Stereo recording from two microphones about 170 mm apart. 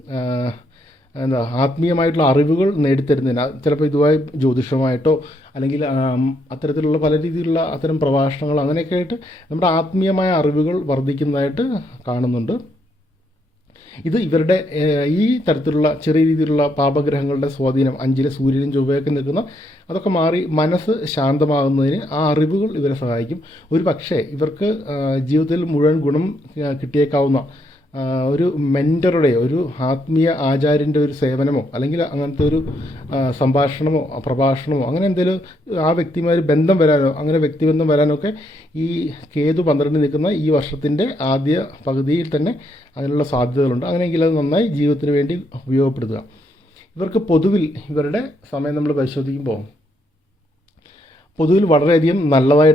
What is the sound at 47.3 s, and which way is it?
Speech, 15° left (ahead or behind).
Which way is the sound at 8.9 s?
20° left (ahead or behind).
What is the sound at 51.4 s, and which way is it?
A man's voice, 45° left (ahead or behind).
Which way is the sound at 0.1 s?
25° left (ahead or behind).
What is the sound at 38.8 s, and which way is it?
Speech, 10° left (ahead or behind).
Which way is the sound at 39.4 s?
25° left (ahead or behind).